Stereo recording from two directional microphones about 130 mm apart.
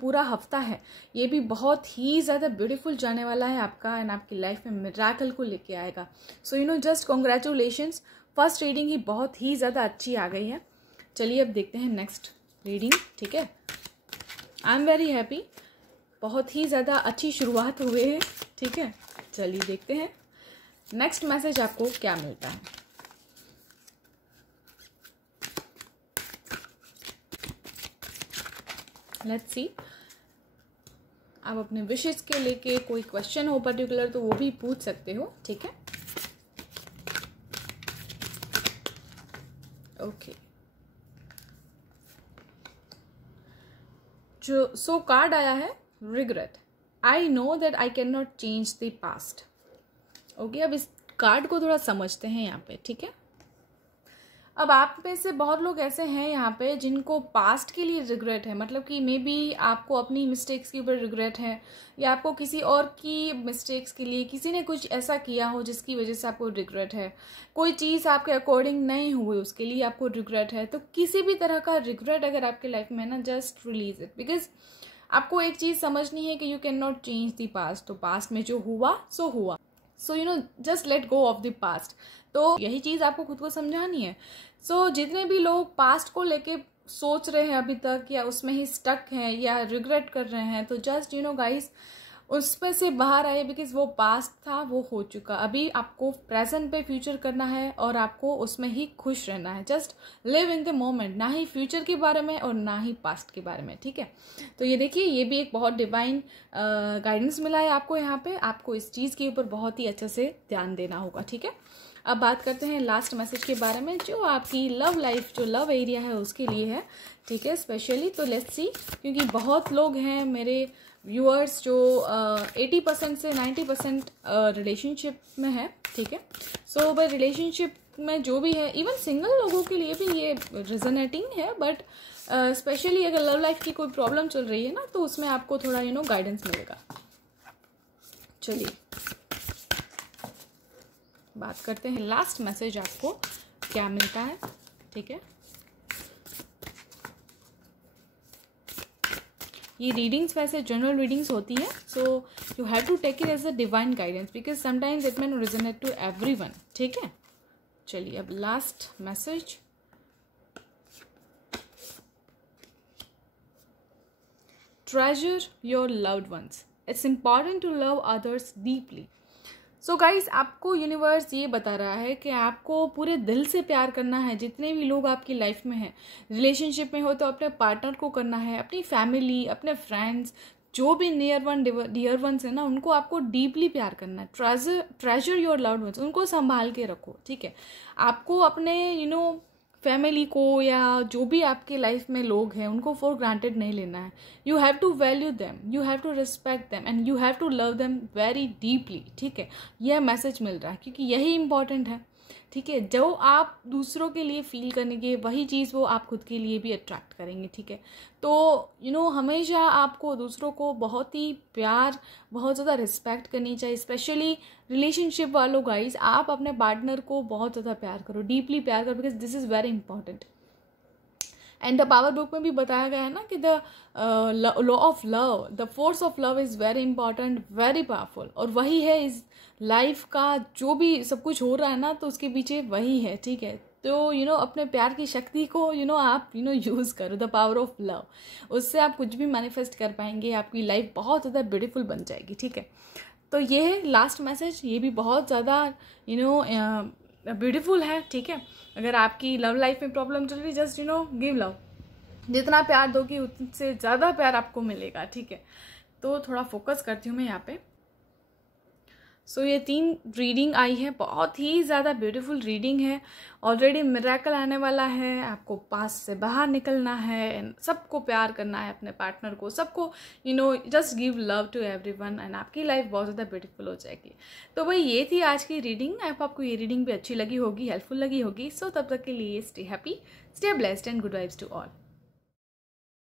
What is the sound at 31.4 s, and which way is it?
Speech, 30° right (ahead or behind).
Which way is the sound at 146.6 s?
5° right (ahead or behind).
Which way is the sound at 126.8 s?
40° right (ahead or behind).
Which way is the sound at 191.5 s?
30° right (ahead or behind).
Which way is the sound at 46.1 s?
35° right (ahead or behind).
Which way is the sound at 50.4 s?
40° right (ahead or behind).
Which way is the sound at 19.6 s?
25° right (ahead or behind).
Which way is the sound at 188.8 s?
50° right (ahead or behind).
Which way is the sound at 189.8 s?
60° right (ahead or behind).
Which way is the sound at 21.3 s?
40° right (ahead or behind).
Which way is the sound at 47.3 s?
45° right (ahead or behind).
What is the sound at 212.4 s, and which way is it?
Speech, 40° right (ahead or behind).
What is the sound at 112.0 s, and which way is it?
A woman's voice, 30° right (ahead or behind).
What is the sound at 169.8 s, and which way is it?
A woman's voice, 20° right (ahead or behind).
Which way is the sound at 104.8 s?
40° right (ahead or behind).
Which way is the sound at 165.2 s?
50° right (ahead or behind).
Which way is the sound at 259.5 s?
Centre (ahead or behind).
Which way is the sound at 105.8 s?
30° right (ahead or behind).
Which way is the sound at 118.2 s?
40° right (ahead or behind).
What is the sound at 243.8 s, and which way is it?
A woman's voice, 40° right (ahead or behind).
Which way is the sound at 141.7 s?
35° right (ahead or behind).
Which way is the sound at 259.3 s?
Centre (ahead or behind).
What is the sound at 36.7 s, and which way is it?
Shuffling cards, 40° right (ahead or behind).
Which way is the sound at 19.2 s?
10° right (ahead or behind).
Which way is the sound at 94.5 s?
35° right (ahead or behind).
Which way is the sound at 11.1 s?
35° right (ahead or behind).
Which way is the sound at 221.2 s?
40° right (ahead or behind).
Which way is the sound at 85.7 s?
30° right (ahead or behind).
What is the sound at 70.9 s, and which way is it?
A woman's voice, 35° right (ahead or behind).